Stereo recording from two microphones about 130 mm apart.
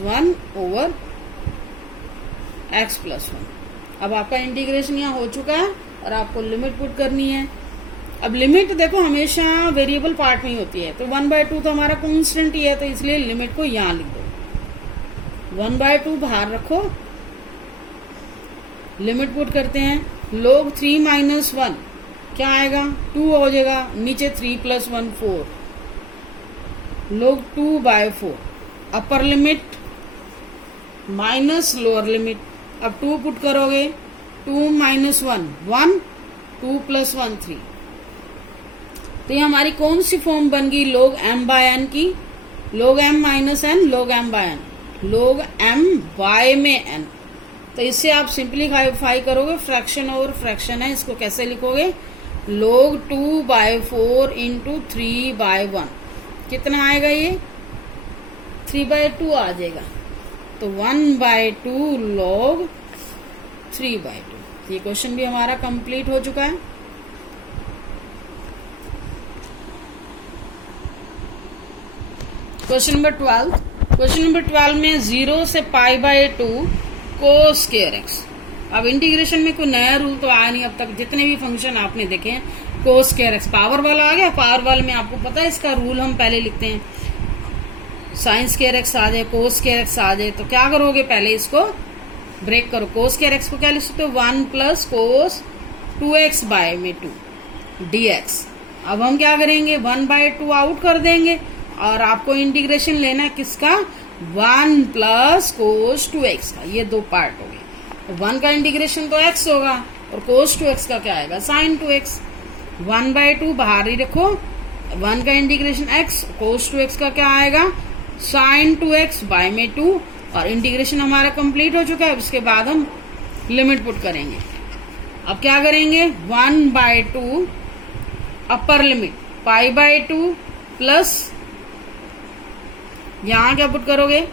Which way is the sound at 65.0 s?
90° right.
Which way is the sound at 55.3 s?
90° right.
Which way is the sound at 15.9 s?
85° right.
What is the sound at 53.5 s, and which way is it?
A woman's voice, 90° right.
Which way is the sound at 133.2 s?
90° right.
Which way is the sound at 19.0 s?
90° right.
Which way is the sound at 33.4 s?
90° right.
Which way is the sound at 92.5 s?
90° right.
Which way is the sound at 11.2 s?
75° right (ahead or behind).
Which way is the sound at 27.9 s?
70° right (ahead or behind).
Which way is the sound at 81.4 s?
80° right.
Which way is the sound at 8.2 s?
60° right (ahead or behind).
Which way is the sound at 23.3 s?
90° right.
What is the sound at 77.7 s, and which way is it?
A woman's voice, 90° right.